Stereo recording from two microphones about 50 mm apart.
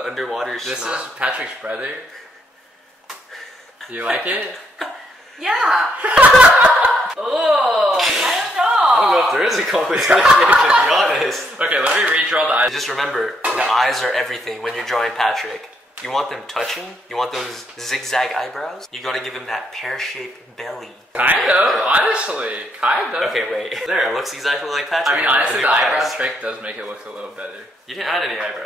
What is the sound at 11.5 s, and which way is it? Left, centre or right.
Speech, right.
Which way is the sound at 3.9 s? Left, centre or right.
Right.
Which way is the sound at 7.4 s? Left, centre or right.
Centre.